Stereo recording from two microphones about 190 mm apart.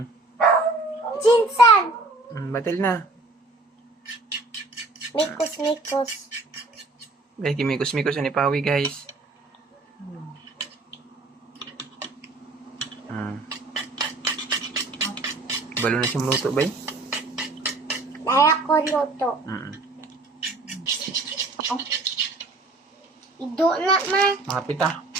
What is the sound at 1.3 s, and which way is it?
A child's voice, 20° left (ahead or behind).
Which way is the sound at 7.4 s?
5° left (ahead or behind).